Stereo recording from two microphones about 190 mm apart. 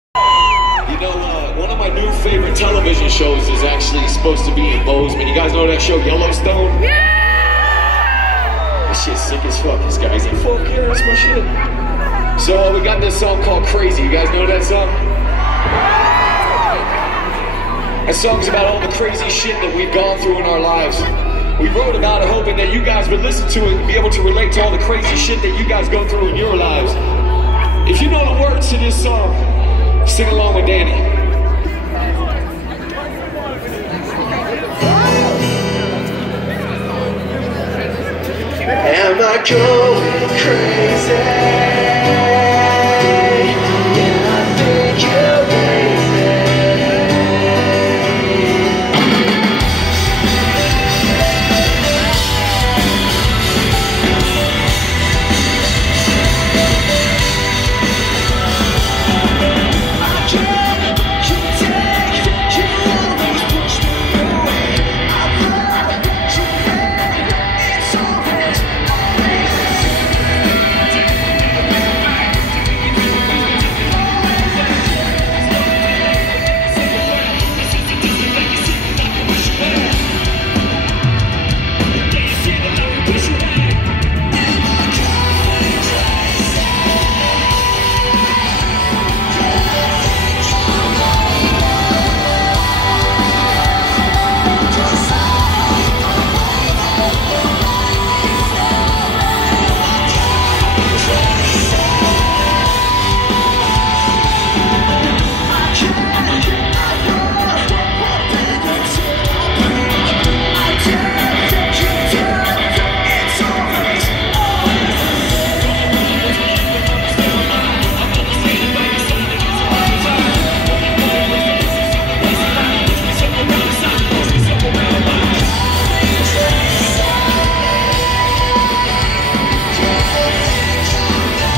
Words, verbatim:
You know, uh, one of my new favorite television shows is actually supposed to be in Bozeman. You guys know that show, Yellowstone? Yeah! This shit's sick as fuck. This guy's like, fuck yeah, that's my shit. So uh, we got this song called Crazy. You guys know that song? That song's about all the crazy shit that we've gone through in our lives. We wrote about it hoping that you guys would listen to it and be able to relate to all the crazy shit that you guys go through in your lives. If you know the words to this song, sing along with Danny. Am I going crazy? Yeah, I think you're crazy.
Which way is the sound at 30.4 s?
40° left (ahead or behind).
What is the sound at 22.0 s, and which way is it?
Speech, 45° left (ahead or behind).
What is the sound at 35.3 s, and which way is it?
Music, centre (ahead or behind).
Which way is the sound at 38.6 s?
Centre (ahead or behind).